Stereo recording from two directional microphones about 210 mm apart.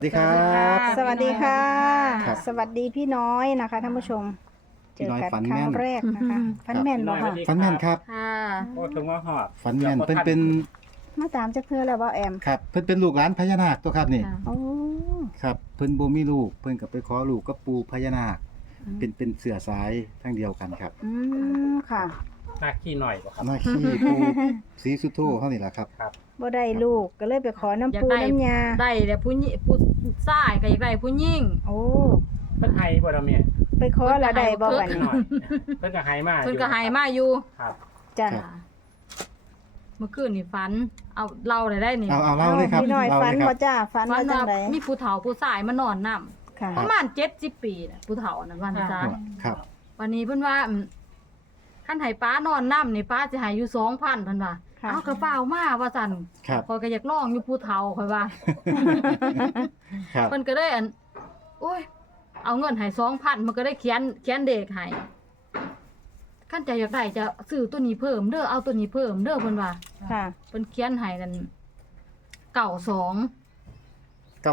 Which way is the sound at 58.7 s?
10° left (ahead or behind).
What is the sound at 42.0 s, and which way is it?
A man's voice, 40° right (ahead or behind).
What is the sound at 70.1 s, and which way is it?
Speech, 10° left (ahead or behind).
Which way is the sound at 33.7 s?
10° left (ahead or behind).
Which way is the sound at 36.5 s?
Centre (ahead or behind).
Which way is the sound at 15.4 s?
40° right (ahead or behind).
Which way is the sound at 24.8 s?
40° right (ahead or behind).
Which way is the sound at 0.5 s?
50° right (ahead or behind).